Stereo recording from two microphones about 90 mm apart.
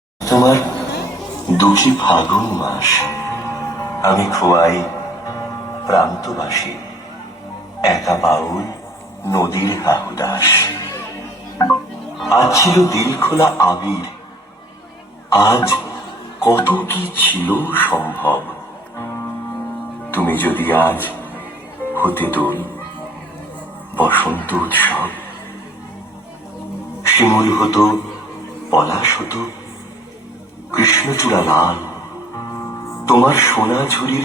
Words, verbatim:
তোমার দুঃখী ফাগুন মাস, আমি খোয়াই প্রান্তবাসী, একা বাউল নদীর হাহুদাস। আজ ছিল দিল খোলা আবির, আজ কত কি ছিল সম্ভব। তুমি যদি আজ হতে দোল বসন্ত উৎসব, শিমুল হতো পলাশ হতো কৃষ্ণচূড়া লাল, তোমার সোনা ঝুরির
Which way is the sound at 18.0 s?
20° left (ahead or behind).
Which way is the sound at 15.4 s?
35° left (ahead or behind).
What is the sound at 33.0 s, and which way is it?
Speech, 30° left (ahead or behind).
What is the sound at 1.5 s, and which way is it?
Speech, 45° left (ahead or behind).